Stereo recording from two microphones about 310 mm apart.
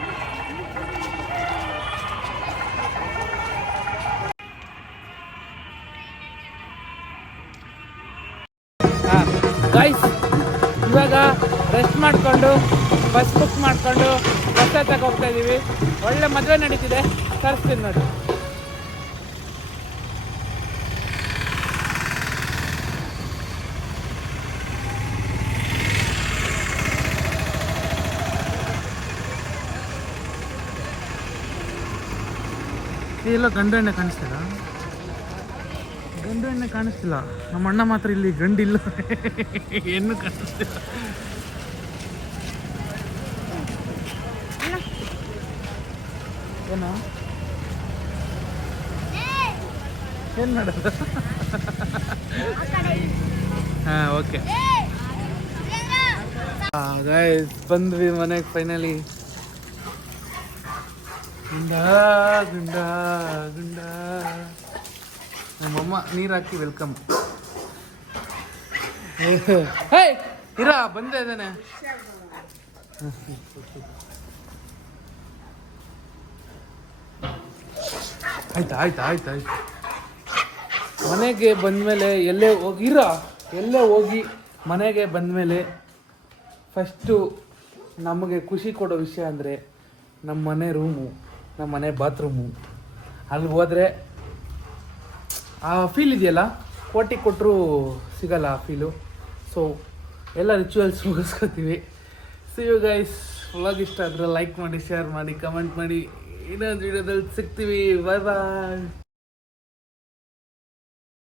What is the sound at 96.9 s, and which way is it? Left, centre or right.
Speech, centre.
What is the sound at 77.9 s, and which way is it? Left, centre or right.
Dog, centre.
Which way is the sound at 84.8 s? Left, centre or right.
Centre.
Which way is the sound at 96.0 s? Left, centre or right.
Right.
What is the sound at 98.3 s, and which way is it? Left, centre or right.
Speech, centre.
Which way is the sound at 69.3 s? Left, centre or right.
Right.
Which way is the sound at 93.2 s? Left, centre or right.
Centre.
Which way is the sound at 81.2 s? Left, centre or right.
Centre.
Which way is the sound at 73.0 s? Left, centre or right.
Centre.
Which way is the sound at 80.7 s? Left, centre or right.
Centre.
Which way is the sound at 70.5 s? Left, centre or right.
Centre.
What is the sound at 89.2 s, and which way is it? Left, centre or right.
Speech, centre.